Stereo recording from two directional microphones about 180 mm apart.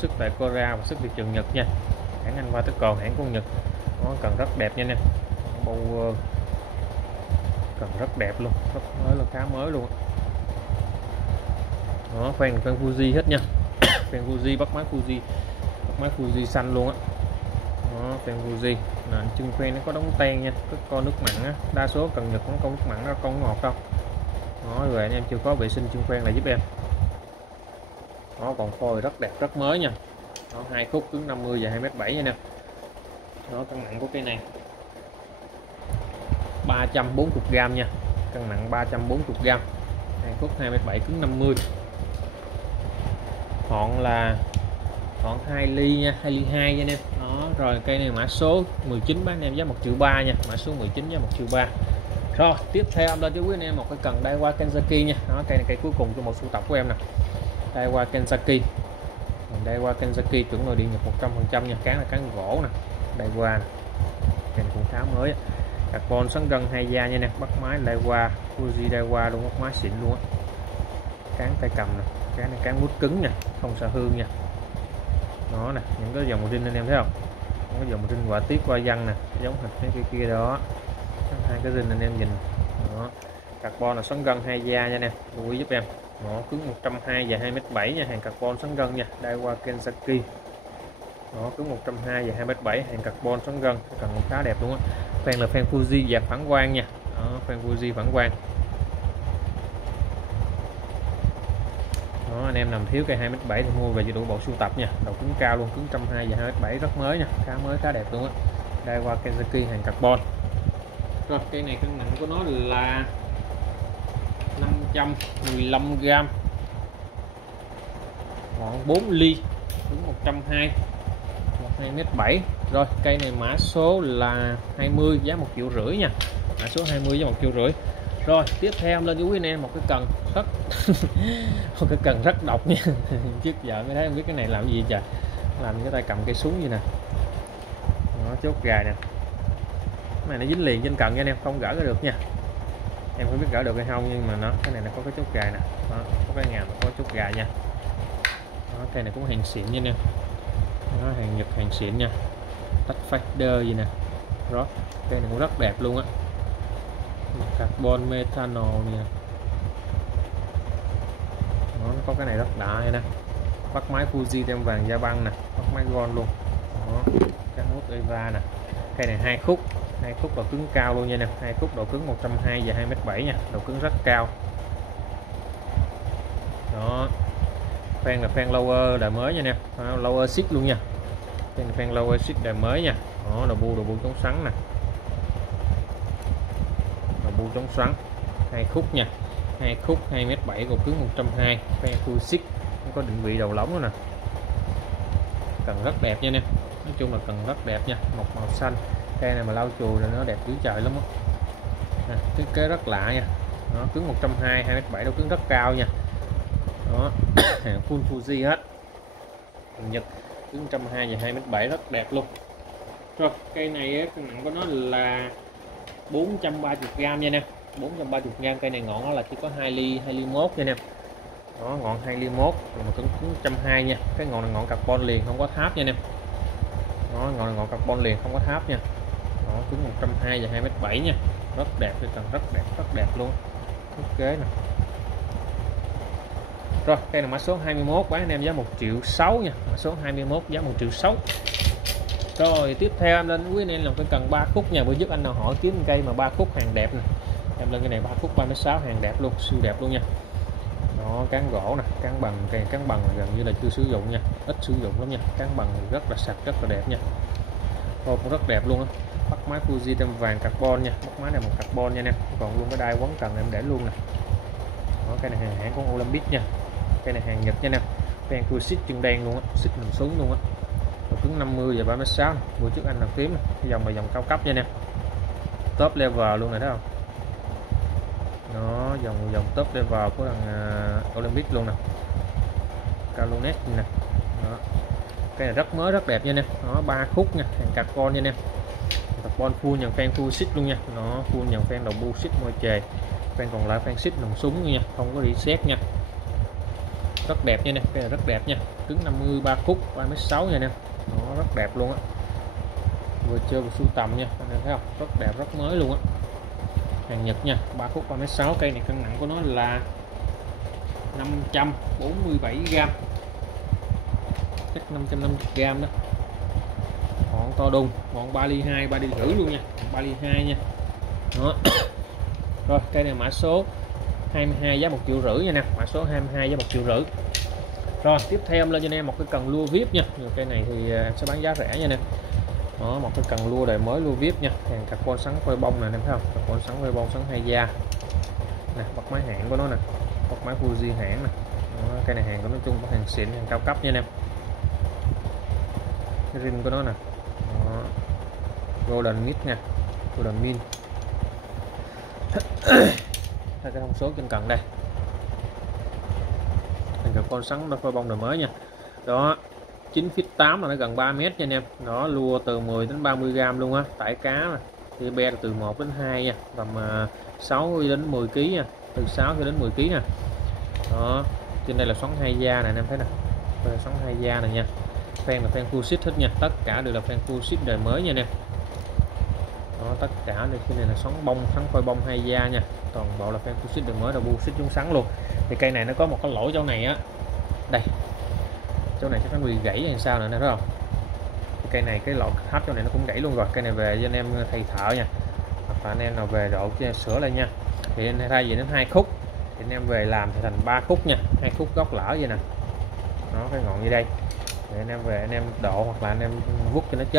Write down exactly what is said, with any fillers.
xuất tại Korea và xuất thị trường Nhật nha. Hãng Anh qua tới còn hãng của Nhật, nó cần rất đẹp nha anh em. Bầu cần rất đẹp luôn, rất mới là khá mới luôn. Đó, fan fan Fuji hết nha. Fan Fuji, bắt máy Fuji, bắt máy Fuji xanh luôn á. Đó, fan Fuji là chân fan nó có đóng ten nha, có con nước mặn á, đa số cần Nhật có con nước mặn, nó con ngọt đâu. Đó, rồi anh em chưa có vệ sinh chân fan là giúp em. Đó, còn phôi rất đẹp, rất mới nha. Đó, hai khúc cứng năm mươi và hai mét bảy nha nè. Đó, cân nặng của cây này ba trăm bốn mươi gam nha, cân nặng ba trăm bốn mươi gam, hai khúc hai mét bảy, cứng năm mươi. Họn là họn hai ly nha, hai ly hai nha anh em. Đó, rồi cây này mã số mười chín bán em giá một triệu ba nha, mã số mười chín giá một triệu ba. Rồi tiếp theo em lên cho quý anh em một cái cần Daiwa Kenzaki nha. Đó, cây này cây cuối cùng cho một sưu tập của em nè, Daiwa Kenzaki. Daiwa Kenzaki chuẩn nội địa Nhật một trăm phần trăm nha, cán là cán gỗ nè, Daiwa nè. Cây cũng khá mới á. Carbon sắn gân hai da nha nè, bắt máy Daiwa, Fuji Daiwa luôn, bắt máy xịn luôn á. Cán tay cầm nè, cán này cán mút cứng nha, không sợ hương nha. Đó nè, những cái dòng rin anh em thấy không? Những cái dòng rin họa tiết qua văn nè, giống hệt mấy cái kia đó. Hai cái rin anh em nhìn. Đó. Carbon là sắn gân hai da nha nè, lưu ý giúp em. Đó, cứng một trăm hai mươi và hai mét bảy nha, hàng carbon sắn gân nha, Daiwa Kenzaki. Đó, cứng một trăm hai mươi và hai mét bảy, hàng carbon sắn gân, cần khá đẹp luôn á. Fan là fan Fuji dạp phản quang nha. Đó, fan Fuji phản quang. Đó, anh em nằm thiếu cây hai mét bảy thì mua về cho đủ bộ sưu tập nha. Đầu cứng cao luôn, cứng một trăm hai mươi và hai mét bảy, rất mới nha, khá mới, khá đẹp luôn á. Daiwa Kenzaki hàng carbon. Rồi cây này cân nặng của nó là năm trăm mười lăm gam, ngọn bốn ly, cứng một trăm hai mươi, hai mét bảy. Rồi cây này mã số là hai mươi giá một triệu rưỡi nha, mã số hai mươi giá một triệu rưỡi. Rồi tiếp theo lên cho quý anh em một cái cần rất một cái cần rất độc nha. Trước giờ mới thấy không biết cái này làm gì trời, làm cái tay cầm cây súng như nè. Nó chốt gài nè, cái này nó dính liền trên cần nha anh em, không gỡ được nha. Em không biết gỡ được hay không, nhưng mà nó cái này nó có cái chốt gài nè. Đó, có cái ngàm có chốt gài nha. Đó, cây này cũng hàng xịn nha anh em. Đó, hàng Nhật hàng xịn nha, tách fader gì nè. Đó, cây này cũng rất đẹp luôn á. Carbon methanol nè. Đó, nó có cái này rất đã nè, bắt máy Fuji tem vàng da băng nè, bắt máy gold luôn. Đó, cái nút Eva nè. Cây này hai khúc, hai khúc độ cứng cao luôn nha nè, hai khúc độ cứng một trăm hai mươi và hai mét bảy nha, độ cứng rất cao. Đó, fan là fan lower đời mới nha nè, lower six luôn nha, fan là fan lower six đời mới nha. Đó, đầu bu đầu bu chống xoắn nè, đầu bu chống xoắn, hai khúc nha, hai khúc hai mét bảy, độ cứng một trăm hai mươi, fan full six, có định vị đầu lóng nữa nè, cần rất đẹp nha nè, nói chung là cần rất đẹp nha, một màu xanh. Cây này mà lau chùi rồi nó đẹp dữ trời lắm á. Thiết kế rất lạ nha. Đó, cứng một trăm hai mươi, hai mét bảy, độ cứng rất cao nha. Đó, hàng full Fuji hết. Nhật một trăm hai và hai mét bảy rất đẹp luôn. Rồi cây này cân nặng của nó là bốn trăm ba mươi gam nha nè, bốn trăm ba mươi gam. Cây này ngọn nó là chỉ có hai ly hai ly mốt nha nè. Đó, ngọn hai ly mốt mà cứng cứng một trăm hai mươi nha. Cái ngọn này ngọn carbon liền không có tháp nha nè. Đó, ngọn này ngọn carbon liền không có tháp nha. Đó, cứng một trăm hai mươi và hai mét bảy nha. Rất đẹp, rất đẹp, rất đẹp luôn. Ok nè. Rồi cây là mã số hai mươi mốt, bán anh em giá một triệu sáu nha. Mã số hai mươi mốt giá một triệu sáu. Rồi tiếp theo em lên quý anh em làm cái cần ba khúc nha. Bữa trước anh nào hỏi kiếm cây mà ba khúc hàng đẹp nè. Em lên cái này ba khúc ba mét sáu hàng đẹp luôn, siêu đẹp luôn nha. Đó, cán gỗ nè, cán bằng, cây cán bằng gần như là chưa sử dụng nha, ít sử dụng lắm nha. Cán bằng rất là sạch, rất là đẹp nha. Ô, cũng rất đẹp luôn á. Bắt máy Fuji tem vàng carbon nha, bắt máy này một carbon nha nè. Còn luôn cái đai quấn cần em để luôn nè. Đó, cây này hàng hãng của Olympic nha. Cây này hàng Nhật nha nè. Cây này xích chân đen luôn á, xích mình xuống luôn á. Độ cứng năm mươi và ba mét sáu. Bữa trước anh làm kiếm này. Cái dòng này dòng cao cấp nha nè. Top level luôn này thấy không? Nó dòng dòng top level của thằng uh, Olympic luôn nè. Calunet nè. Đó. Cái này rất mới rất đẹp nha nè. Nó ba khúc nha, hàng carbon nha nè. Carbon full nhằng phan full xích luôn nha. Nó full nhằng phan đầu bu xích môi chề. Phan còn lại phan xích nòng súng luôn nha, không có reset nha. Rất đẹp nha nè, cái này rất đẹp nha. Cứng năm mươi ba khúc ba mét sáu nha nè. Nó rất đẹp luôn á. Vừa chơi vừa sưu tầm nha, anh em thấy không? Rất đẹp, rất mới luôn á. Hàng Nhật nha, ba khúc ba mét sáu. Cây này cân nặng của nó là năm trăm bốn mươi bảy gam. Chắc năm trăm năm mươi gam đó. Ngọn to đùng, ngọn ba ly hai, ba ly rưỡi luôn nha, ba ly hai nha. Đó. Rồi, cây này mã số hai mươi hai giá một triệu rưỡi nha nè, mã số hai mươi hai giá một triệu rưỡi. Rồi, tiếp theo em lên cho anh em một cái cần lua vip nha. Rồi, cây này thì em sẽ bán giá rẻ nha nè. Đó, một cái cần lua đời mới lua vip nha, hàng carbon sắn phơi bông nè, em thấy không? Carbon sắn phơi bông, sắn hai da. Nè, bắt máy hãng của nó nè, bắt máy Fuji hãng nè. Đó, cây này hàng của nó chung có hàng xịn, hàng cao cấp nha em. Cái rin của nó nè. Đó. Golden Mid nha, Golden Min. Cái thông số trên cần đây. Hàng carbon sắn phơi bông đời mới nha. Đó. chín feet tám là nó gần ba mét nha anh em. Nó lua từ mười đến ba mươi gam luôn á, tải cá nè. Thì be từ một đến hai nha, tầm sáu đến mười ki lô gam nha, từ sáu cho đến mười ki lô gam nè. Đó, trên đây là xoắn hai da nè anh em thấy nè. Đây là xoắn hai da này nha. Phan là phan full sheet hết nha, tất cả đều là phan full sheet đời mới nha anh em. Đó, tất cả đây, cái này là xoắn bông, xoắn phôi bông hai da nha. Toàn bộ là phan full sheet đời mới, đầu bu sheet chống sắn luôn. Thì cây này nó có một cái lỗ chỗ này á. Đây. Chỗ này chắc nó bị gãy hay sao nữa nè, thấy không? Cây này cái lỗ tháp chỗ này nó cũng gãy luôn rồi. Cây này về cho anh em thầy thợ nha, hoặc là anh em nào về độ sửa lại nha. Thì anh thay vì đến hai khúc thì anh em về làm thì thành ba khúc nha, hai khúc góc lỡ vậy nè. Nó cái ngọn như đây. Thì anh em về anh em độ hoặc là anh em vuốt cho nó chết.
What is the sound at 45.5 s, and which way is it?
Speech, 15° right (ahead or behind).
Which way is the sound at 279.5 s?
15° right (ahead or behind).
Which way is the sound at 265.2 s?
15° right (ahead or behind).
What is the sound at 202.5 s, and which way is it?
Speech, 20° right (ahead or behind).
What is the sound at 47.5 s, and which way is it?
Speech, 45° right (ahead or behind).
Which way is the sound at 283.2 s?
15° right (ahead or behind).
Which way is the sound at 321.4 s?
30° right (ahead or behind).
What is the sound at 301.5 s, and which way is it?
Speech, 15° right (ahead or behind).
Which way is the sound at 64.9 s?
15° right (ahead or behind).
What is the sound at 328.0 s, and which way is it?
Speech, 90° left.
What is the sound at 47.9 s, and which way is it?
Speech, 30° right (ahead or behind).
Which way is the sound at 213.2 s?
55° right (ahead or behind).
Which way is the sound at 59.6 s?
20° right (ahead or behind).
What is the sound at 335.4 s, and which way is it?
Speech, 20° right (ahead or behind).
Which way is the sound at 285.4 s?
15° right (ahead or behind).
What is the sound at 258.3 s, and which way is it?
Speech, 25° right (ahead or behind).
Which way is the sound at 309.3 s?
50° right (ahead or behind).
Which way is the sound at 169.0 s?
10° right (ahead or behind).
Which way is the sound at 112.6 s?
55° right (ahead or behind).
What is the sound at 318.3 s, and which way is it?
Speech, 40° right (ahead or behind).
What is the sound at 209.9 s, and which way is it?
Speech, 20° right (ahead or behind).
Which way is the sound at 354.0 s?
25° right (ahead or behind).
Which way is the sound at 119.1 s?
40° right (ahead or behind).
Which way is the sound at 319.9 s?
40° right (ahead or behind).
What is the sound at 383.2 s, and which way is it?
Speech, 25° right (ahead or behind).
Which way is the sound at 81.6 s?
15° right (ahead or behind).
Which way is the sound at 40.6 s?
25° right (ahead or behind).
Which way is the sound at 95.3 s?
15° right (ahead or behind).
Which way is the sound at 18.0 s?
15° right (ahead or behind).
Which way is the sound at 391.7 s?
20° right (ahead or behind).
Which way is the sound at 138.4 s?
15° right (ahead or behind).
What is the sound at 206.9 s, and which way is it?
Speech, 20° right (ahead or behind).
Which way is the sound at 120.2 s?
45° right (ahead or behind).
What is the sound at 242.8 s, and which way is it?
Speech, 40° left (ahead or behind).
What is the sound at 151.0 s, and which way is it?
Speech, 30° right (ahead or behind).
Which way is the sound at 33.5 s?
25° right (ahead or behind).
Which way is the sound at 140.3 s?
15° right (ahead or behind).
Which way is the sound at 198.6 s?
15° right (ahead or behind).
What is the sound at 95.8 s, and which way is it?
Speech, 10° right (ahead or behind).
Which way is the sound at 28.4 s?
20° right (ahead or behind).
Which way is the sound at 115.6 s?
35° right (ahead or behind).